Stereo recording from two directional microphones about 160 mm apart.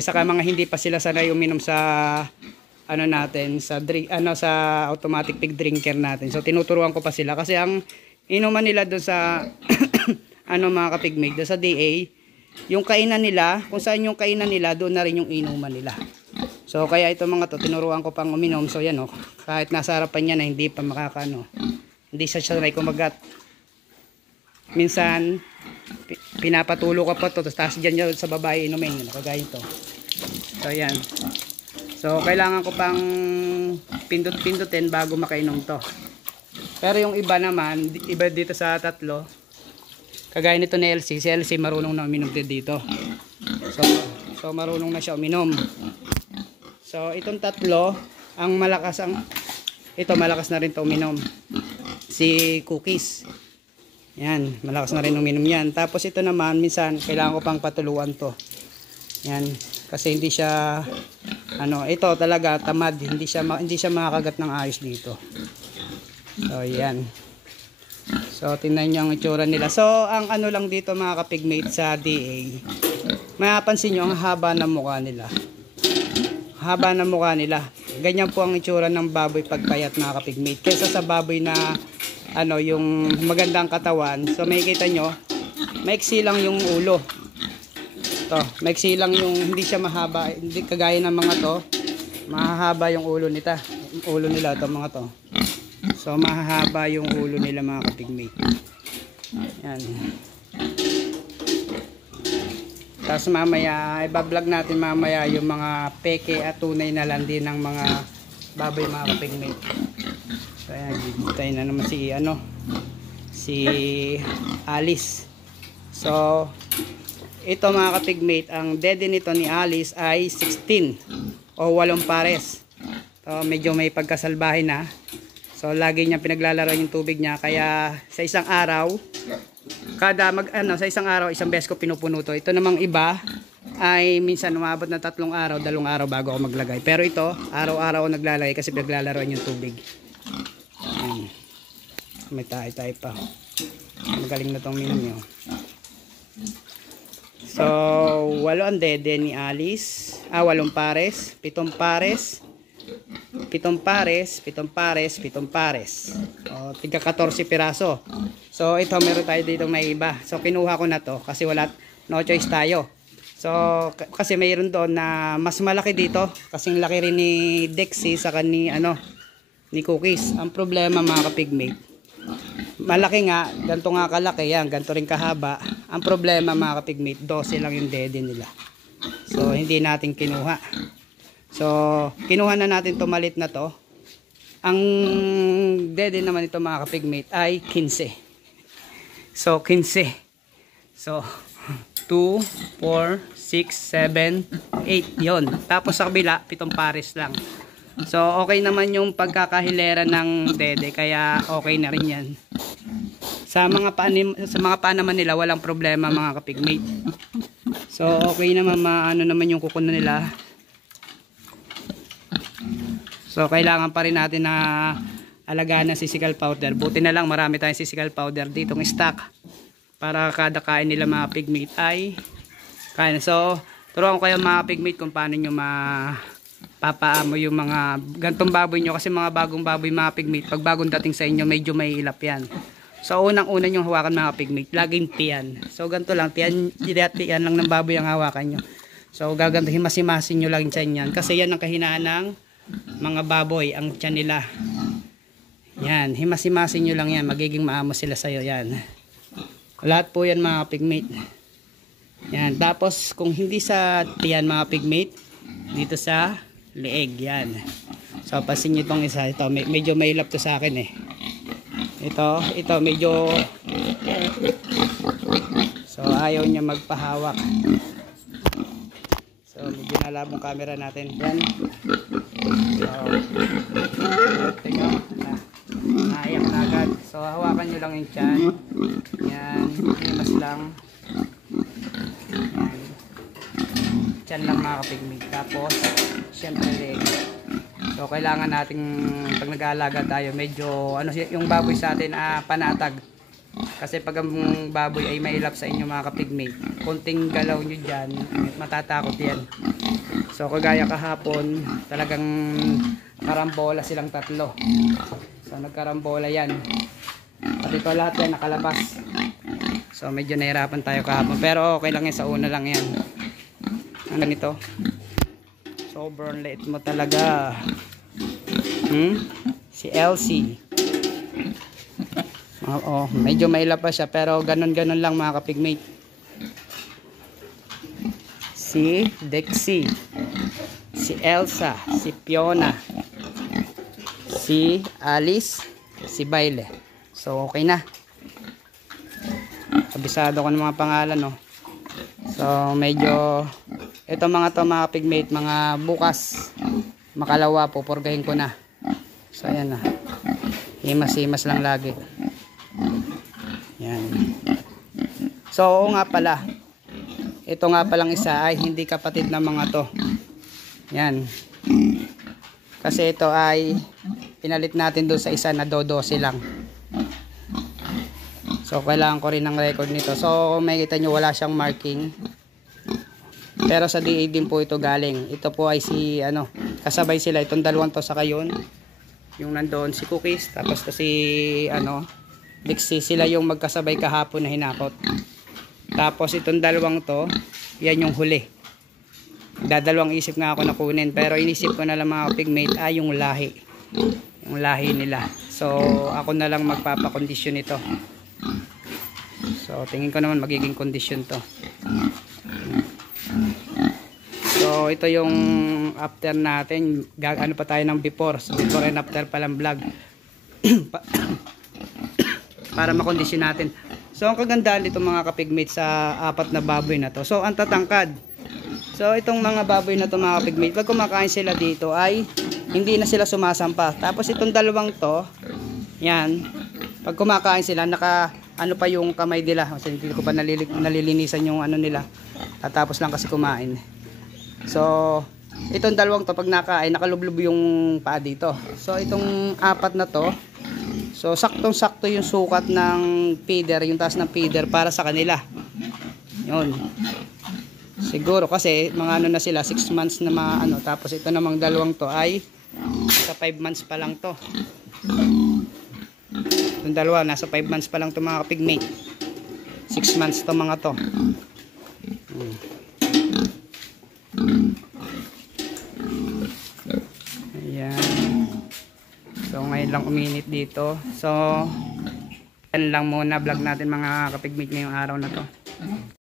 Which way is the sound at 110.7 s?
25° right (ahead or behind).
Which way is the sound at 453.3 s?
25° right (ahead or behind).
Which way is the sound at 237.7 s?
30° right (ahead or behind).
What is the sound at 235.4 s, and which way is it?
Speech, 25° right (ahead or behind).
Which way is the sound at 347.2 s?
30° right (ahead or behind).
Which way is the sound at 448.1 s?
25° right (ahead or behind).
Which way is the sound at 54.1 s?
20° right (ahead or behind).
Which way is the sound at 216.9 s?
10° right (ahead or behind).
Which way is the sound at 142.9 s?
15° right (ahead or behind).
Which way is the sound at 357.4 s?
30° right (ahead or behind).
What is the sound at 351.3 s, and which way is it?
Speech, 5° left (ahead or behind).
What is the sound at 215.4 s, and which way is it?
Speech, 50° right (ahead or behind).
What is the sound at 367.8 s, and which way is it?
Pig, 40° right (ahead or behind).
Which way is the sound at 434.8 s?
5° right (ahead or behind).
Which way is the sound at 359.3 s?
30° right (ahead or behind).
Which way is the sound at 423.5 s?
5° right (ahead or behind).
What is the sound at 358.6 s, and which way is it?
Speech, 45° right (ahead or behind).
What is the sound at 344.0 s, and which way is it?
Speech, 15° right (ahead or behind).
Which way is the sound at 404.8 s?
10° right (ahead or behind).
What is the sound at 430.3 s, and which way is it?
Speech, 15° right (ahead or behind).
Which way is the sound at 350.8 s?
20° right (ahead or behind).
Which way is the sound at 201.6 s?
30° right (ahead or behind).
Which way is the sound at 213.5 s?
35° right (ahead or behind).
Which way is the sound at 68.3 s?
25° right (ahead or behind).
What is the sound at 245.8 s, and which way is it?
Speech, 40° right (ahead or behind).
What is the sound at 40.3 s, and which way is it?
Speech, 35° right (ahead or behind).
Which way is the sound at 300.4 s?
5° right (ahead or behind).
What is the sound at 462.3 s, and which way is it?
Pigeon, 20° right (ahead or behind).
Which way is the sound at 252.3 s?
50° right (ahead or behind).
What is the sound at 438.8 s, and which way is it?
Speech, 35° right (ahead or behind).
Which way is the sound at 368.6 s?
10° right (ahead or behind).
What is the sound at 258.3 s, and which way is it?
Speech, 25° right (ahead or behind).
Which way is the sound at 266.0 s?
20° right (ahead or behind).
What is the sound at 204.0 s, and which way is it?
Speech, 45° right (ahead or behind).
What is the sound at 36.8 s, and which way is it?
Speech, 30° right (ahead or behind).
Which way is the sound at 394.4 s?
5° right (ahead or behind).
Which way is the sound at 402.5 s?
35° left (ahead or behind).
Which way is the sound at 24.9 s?
15° right (ahead or behind).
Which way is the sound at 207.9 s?
55° right (ahead or behind).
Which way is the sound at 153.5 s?
15° right (ahead or behind).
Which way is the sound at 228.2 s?
20° right (ahead or behind).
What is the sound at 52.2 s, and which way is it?
A man's voice, 25° right (ahead or behind).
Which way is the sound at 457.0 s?
15° right (ahead or behind).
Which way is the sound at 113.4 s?
20° right (ahead or behind).